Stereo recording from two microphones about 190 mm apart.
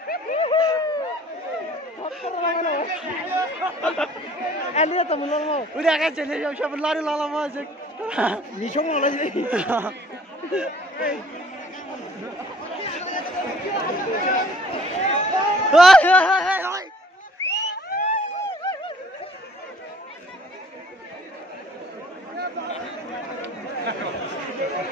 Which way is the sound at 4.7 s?
35° left (ahead or behind).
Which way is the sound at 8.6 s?
40° left (ahead or behind).